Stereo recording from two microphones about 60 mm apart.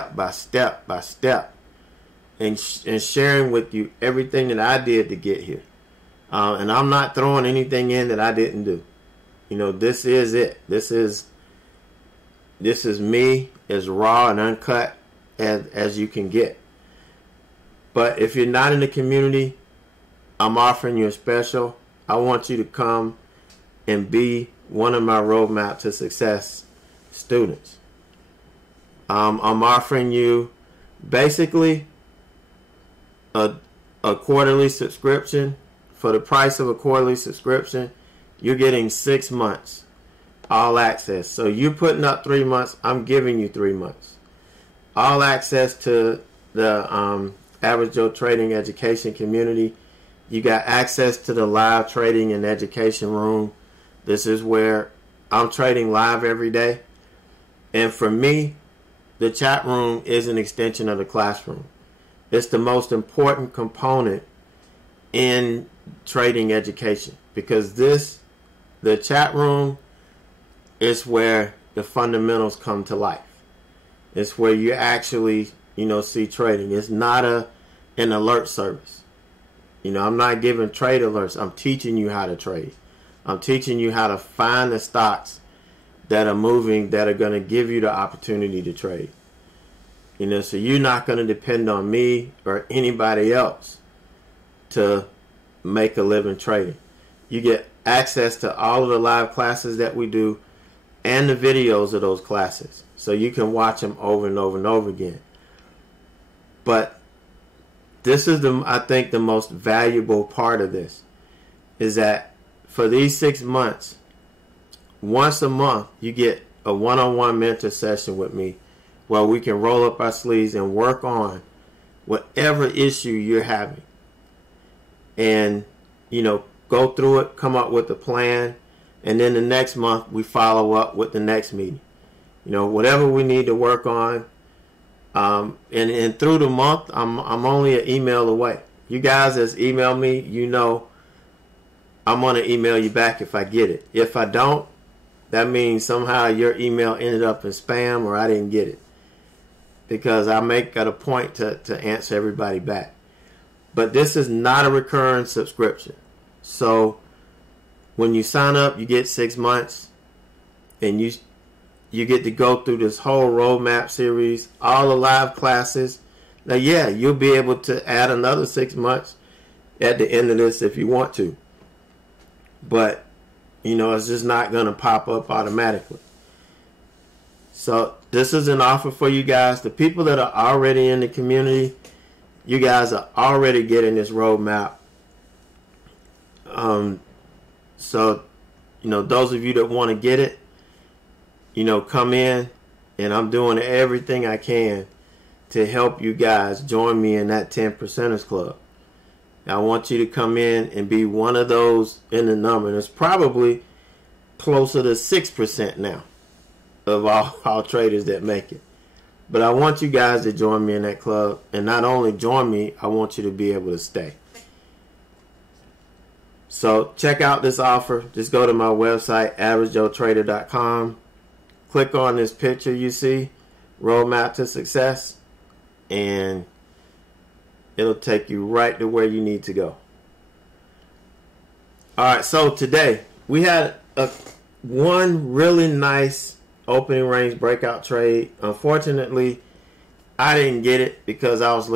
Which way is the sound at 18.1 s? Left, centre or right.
Right.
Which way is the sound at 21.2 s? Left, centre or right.
Right.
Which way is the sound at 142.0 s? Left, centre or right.
Right.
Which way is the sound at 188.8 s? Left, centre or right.
Right.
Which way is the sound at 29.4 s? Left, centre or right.
Right.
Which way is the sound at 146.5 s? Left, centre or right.
Centre.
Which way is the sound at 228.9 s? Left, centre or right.
Right.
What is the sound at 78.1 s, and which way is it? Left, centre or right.
Speech, centre.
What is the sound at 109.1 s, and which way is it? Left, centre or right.
Speech, right.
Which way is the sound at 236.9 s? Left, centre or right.
Right.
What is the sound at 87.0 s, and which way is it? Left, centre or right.
Speech, right.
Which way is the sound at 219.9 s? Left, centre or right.
Right.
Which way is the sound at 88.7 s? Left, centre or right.
Right.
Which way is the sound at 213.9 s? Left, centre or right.
Right.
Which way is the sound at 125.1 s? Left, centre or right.
Right.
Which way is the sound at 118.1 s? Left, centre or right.
Right.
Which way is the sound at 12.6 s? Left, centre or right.
Right.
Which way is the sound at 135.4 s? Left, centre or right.
Right.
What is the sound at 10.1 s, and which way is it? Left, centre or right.
A man's voice, right.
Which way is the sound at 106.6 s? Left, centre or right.
Right.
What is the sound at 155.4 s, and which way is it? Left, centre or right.
Speech, right.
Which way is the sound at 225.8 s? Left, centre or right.
Centre.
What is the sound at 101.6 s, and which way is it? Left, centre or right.
Speech, right.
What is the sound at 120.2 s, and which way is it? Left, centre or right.
Speech, right.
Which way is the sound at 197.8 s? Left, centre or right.
Right.